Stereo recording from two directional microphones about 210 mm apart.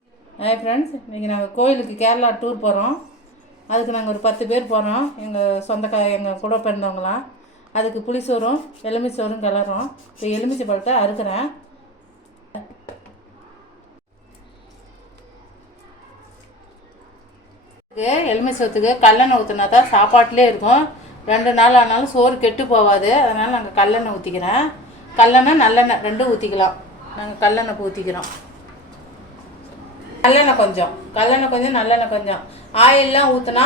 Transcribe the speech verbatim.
Hi friends, இன்றைக்கி நாங்கள் கோயிலுக்கு கேரளா டூர் போகிறோம். அதுக்கு நாங்கள் ஒரு பத்து பேர் போகிறோம். எங்கள் சொந்தக்கா எங்கள் கூட பிறந்தவங்களாம். அதுக்கு புளிசோறும் எலுமிச்சோறும் கிளறோம். இப்போ எலுமிச்சை பழத்தை அறுக்கிறேன். எலுமிச்சோத்துக்கு கல்லெண்ணெய் ஊற்றினா தான் சாப்பாட்டிலே இருக்கும். ரெண்டு நாள் ஆனாலும் சோறு கெட்டு போகாது. அதனால் நாங்கள் கல்லெண்ணெய் ஊற்றிக்கிறேன். கல்லெண்ணெய் நல்லெண்ணெய் ரெண்டும் ஊற்றிக்கலாம். நாங்கள் கல்லெண்ணெய் ஊற்றிக்கிறோம். நல்லெண்ணெய் கொஞ்சம், கல்லெண்ணெய் கொஞ்சம், நல்லெண்ணெய் கொஞ்சம். ஆயிலெலாம் ஊற்றினா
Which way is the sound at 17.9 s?
30° left (ahead or behind).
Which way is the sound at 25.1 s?
30° left (ahead or behind).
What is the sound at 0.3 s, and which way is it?
Speech, 30° left (ahead or behind).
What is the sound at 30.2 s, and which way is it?
A woman's voice, 30° left (ahead or behind).